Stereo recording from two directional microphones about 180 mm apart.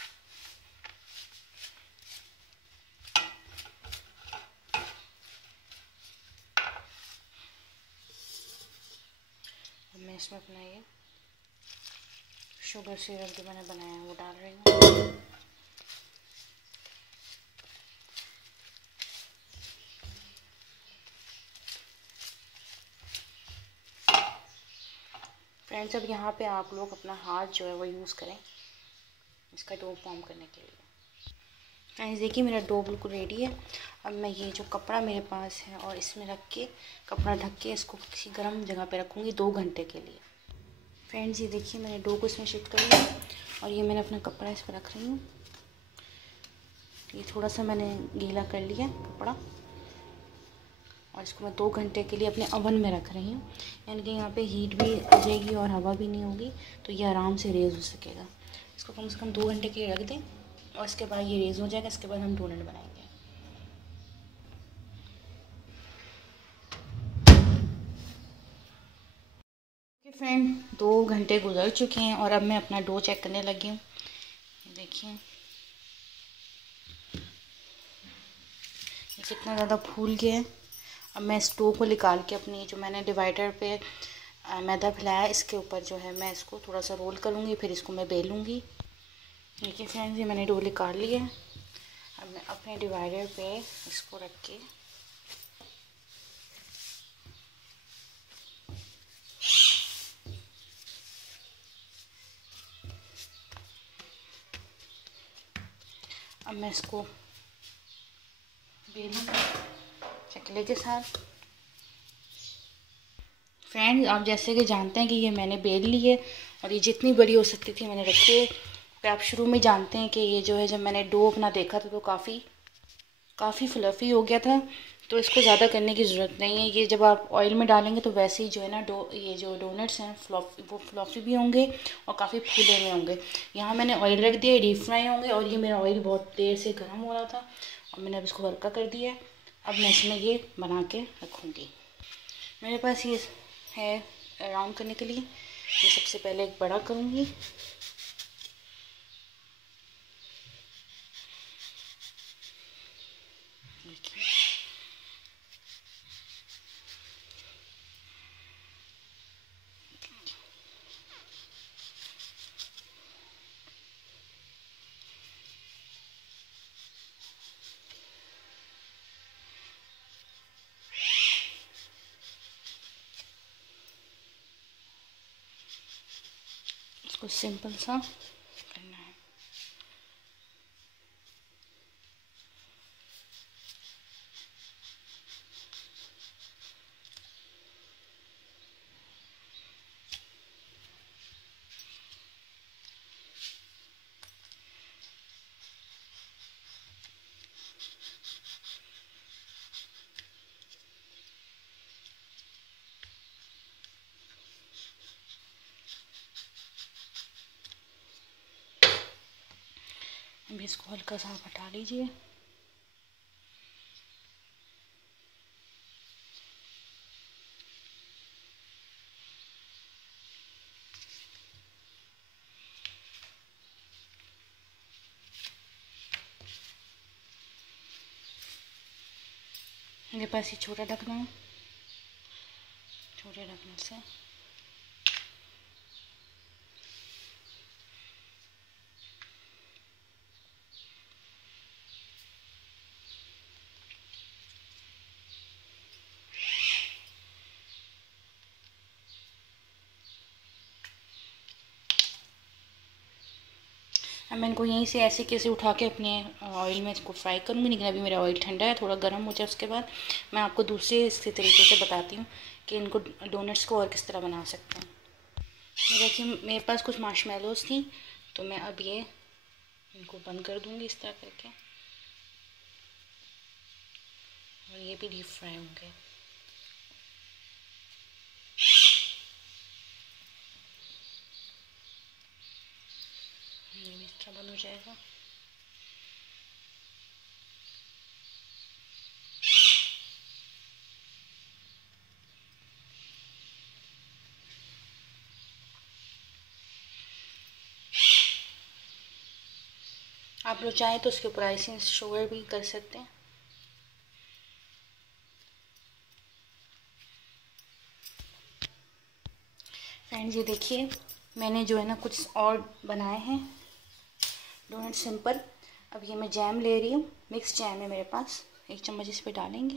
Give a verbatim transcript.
मैं इसमें अपना ये शुगर सिरप जो मैंने बनाया है वो डाल रही हूँ। फ्रेंड्स, अब यहाँ पे आप लोग अपना हाथ जो है वो यूज़ करें इसका डो फॉर्म करने के लिए। फ्रेंड्स देखिए मेरा डो बिल्कुल रेडी है। अब मैं ये जो कपड़ा मेरे पास है और इसमें रख के कपड़ा ढक के इसको किसी गर्म जगह पे रखूँगी दो घंटे के लिए। फ्रेंड्स ये देखिए मैंने डो को इसमें शिफ्ट कर लिया और ये मैंने अपना कपड़ा इस पर रख रही हूँ। ये थोड़ा सा मैंने गीला कर लिया कपड़ा और इसको मैं दो घंटे के लिए अपने ओवन में रख रही हूँ, यानी कि यहाँ पे हीट भी आ जाएगी और हवा भी नहीं होगी, तो ये आराम से रेज़ हो सकेगा। इसको कम से कम दो घंटे के लिए रख दें और इसके बाद ये रेज़ हो जाएगा। इसके बाद हम डोनट बनाएंगे। फ्रेंड दो घंटे गुजर चुके हैं और अब मैं अपना डो चेक करने लगी हूँ। देखिए ये कितना ज़्यादा फूल गया है। अब मैं इस डो को निकाल के अपनी जो मैंने डिवाइडर पे मैदा फैलाया इसके ऊपर जो है मैं इसको थोड़ा सा रोल करूँगी, फिर इसको मैं बेलूँगी। देखिए फ्रेंड्स ये मैंने डो निकाल लिया है। अब मैं अपने डिवाइडर पे इसको रख के अब मैं इसको बेलूँगी चकले के साथ। फ्रेंड्स आप जैसे कि जानते हैं कि ये मैंने बेल ली है और ये जितनी बड़ी हो सकती थी मैंने रखी है। तो आप शुरू में जानते हैं कि ये जो है जब मैंने डो अपना देखा था तो काफ़ी काफ़ी फ्लफ़ी हो गया था, तो इसको ज़्यादा करने की ज़रूरत नहीं है। ये जब आप ऑयल में डालेंगे तो वैसे ही जो है ना डो ये जो डोनट्स हैं फ्लॉफी वो फ्लॉफी भी होंगे और काफ़ी फूले हुए होंगे। यहाँ मैंने ऑयल रख दिया, डीप फ्राई होंगे और ये मेरा ऑयल बहुत देर से गर्म हो रहा था और मैंने अब इसको हल्का कर दिया। अब मैं इसमें ये बना के रखूँगी। मेरे पास ये है राउंड करने के लिए। मैं सबसे पहले एक बड़ा करूँगी, इसको सिंपल सा करना है। अभी इसको हल्का सा हटा लीजिए। मेरे पास ये छोटा ढकना है, छोटे ढकने से अब मैं इनको यहीं से ऐसे कैसे उठा के अपने ऑयल में इसको फ्राई करूँगी, लेकिन अभी मेरा ऑयल ठंडा है, थोड़ा गर्म हो जाए उसके बाद मैं आपको दूसरे इसके तरीके से बताती हूँ कि इनको डोनट्स को और किस तरह बना सकते हैं। ये देखिए मेरे पास कुछ मार्शमेलोज़ थी, तो मैं अब ये इनको बंद कर दूँगी इस तरह करके, और ये भी डीप फ्राई होंगे। ये भी इस तरह बंद हो जाएगा। आप लोग चाहें तो उसके ऊपर आइसिंग शुगर भी कर सकते हैं। फ्रेंड्स ये देखिए मैंने जो है ना कुछ और बनाए हैं डोनट सिंपल। अब ये मैं जैम ले रही हूँ, मिक्स जैम है मेरे पास, एक चम्मच इस पे डालेंगे।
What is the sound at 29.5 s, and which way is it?
Speech, 5° right (ahead or behind).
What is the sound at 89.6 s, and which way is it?
Speech, 5° right (ahead or behind).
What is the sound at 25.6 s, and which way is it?
Speech, 5° right (ahead or behind).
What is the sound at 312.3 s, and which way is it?
Speech, centre (ahead or behind).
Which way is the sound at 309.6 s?
Centre (ahead or behind).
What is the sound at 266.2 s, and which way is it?
Speech, 5° left (ahead or behind).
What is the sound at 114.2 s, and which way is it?
Speech, 5° left (ahead or behind).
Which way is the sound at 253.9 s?
10° left (ahead or behind).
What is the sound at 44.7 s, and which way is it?
Speech, 25° right (ahead or behind).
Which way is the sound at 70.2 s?
10° right (ahead or behind).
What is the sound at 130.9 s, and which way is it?
Speech, 15° left (ahead or behind).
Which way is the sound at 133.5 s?
5° left (ahead or behind).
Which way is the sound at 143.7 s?
5° left (ahead or behind).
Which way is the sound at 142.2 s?
5° left (ahead or behind).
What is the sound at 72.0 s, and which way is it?
A woman's voice, 10° left (ahead or behind).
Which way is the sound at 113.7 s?
Centre (ahead or behind).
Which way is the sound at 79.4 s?
5° left (ahead or behind).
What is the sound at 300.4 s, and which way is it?
A woman's voice, 15° left (ahead or behind).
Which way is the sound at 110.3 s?
10° right (ahead or behind).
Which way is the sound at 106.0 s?
5° right (ahead or behind).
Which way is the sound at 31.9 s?
Centre (ahead or behind).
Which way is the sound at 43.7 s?
5° right (ahead or behind).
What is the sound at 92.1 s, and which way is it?
Speech, 5° right (ahead or behind).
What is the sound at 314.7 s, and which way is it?
A woman's voice, 15° left (ahead or behind).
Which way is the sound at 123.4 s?
10° left (ahead or behind).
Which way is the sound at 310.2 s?
10° left (ahead or behind).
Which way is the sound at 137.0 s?
Centre (ahead or behind).